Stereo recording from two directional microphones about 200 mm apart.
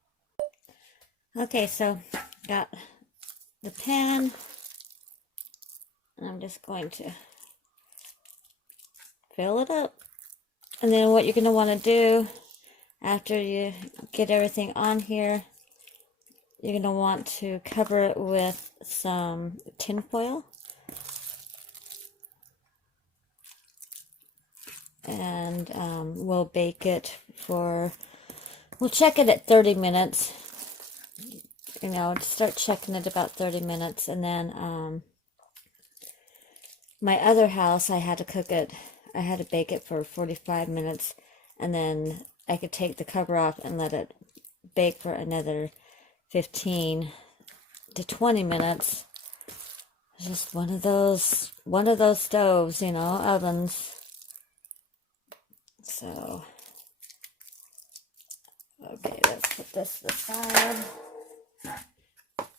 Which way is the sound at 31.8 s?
25° left (ahead or behind).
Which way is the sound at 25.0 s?
40° left (ahead or behind).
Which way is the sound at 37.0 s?
45° left (ahead or behind).